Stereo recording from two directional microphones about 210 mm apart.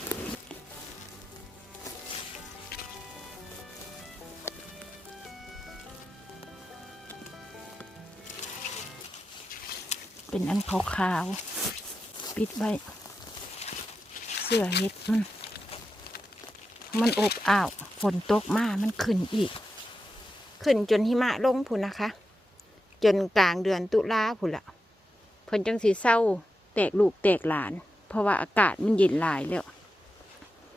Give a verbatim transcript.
เป็นอันขาวๆปิดไว้เสื้อเห็ดมันมันอบอ้าวฝนตกมามันขึ้นอีกขึ้นจนหิมะลงพุ่นนะคะจนกลางเดือนตุลาพุ่นละเพิ่นจังสีเศร้าแตกลูกแตกหลานเพราะว่าอากาศมันเย็นหลายแล้ว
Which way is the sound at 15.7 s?
30° left (ahead or behind).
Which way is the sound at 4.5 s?
15° left (ahead or behind).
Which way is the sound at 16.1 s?
45° left (ahead or behind).